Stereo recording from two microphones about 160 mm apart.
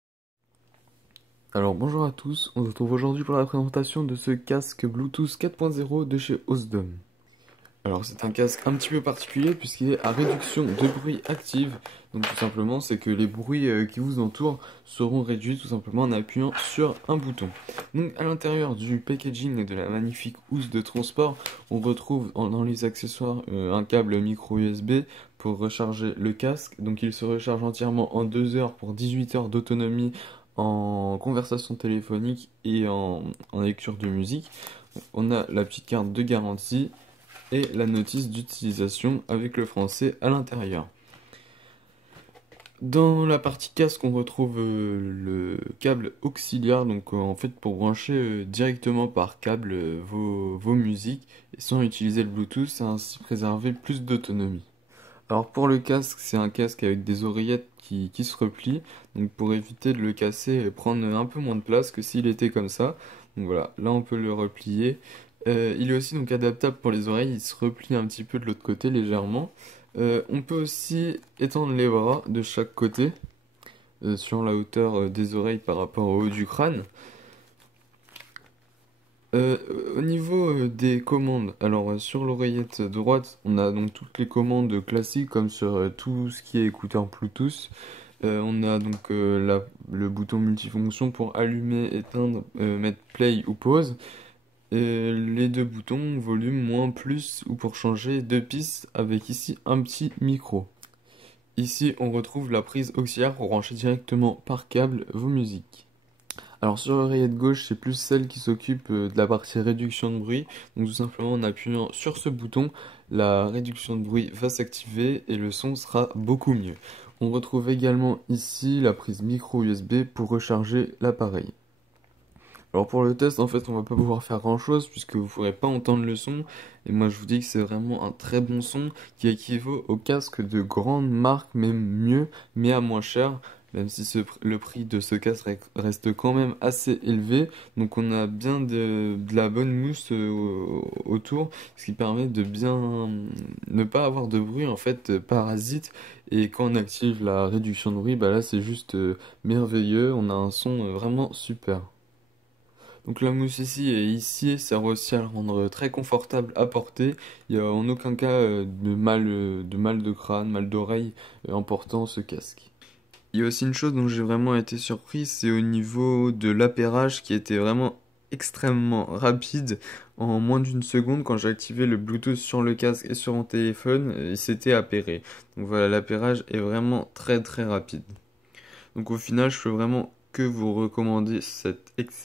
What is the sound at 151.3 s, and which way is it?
Speech, 30° right (ahead or behind).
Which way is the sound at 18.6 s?
25° right (ahead or behind).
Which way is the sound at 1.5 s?
20° right (ahead or behind).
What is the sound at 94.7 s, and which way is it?
Speech, 50° right (ahead or behind).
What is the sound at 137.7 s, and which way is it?
Speech, 45° right (ahead or behind).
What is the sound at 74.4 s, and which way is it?
Speech, 45° right (ahead or behind).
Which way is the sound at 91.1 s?
40° right (ahead or behind).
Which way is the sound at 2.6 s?
10° right (ahead or behind).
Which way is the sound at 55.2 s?
15° right (ahead or behind).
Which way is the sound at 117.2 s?
35° right (ahead or behind).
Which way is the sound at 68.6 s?
35° right (ahead or behind).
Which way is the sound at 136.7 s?
40° right (ahead or behind).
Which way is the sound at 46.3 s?
35° right (ahead or behind).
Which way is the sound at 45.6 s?
55° right (ahead or behind).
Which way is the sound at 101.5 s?
50° right (ahead or behind).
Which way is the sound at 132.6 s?
40° right (ahead or behind).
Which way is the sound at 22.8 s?
45° right (ahead or behind).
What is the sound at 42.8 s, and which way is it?
Speech, 50° right (ahead or behind).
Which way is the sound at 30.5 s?
25° right (ahead or behind).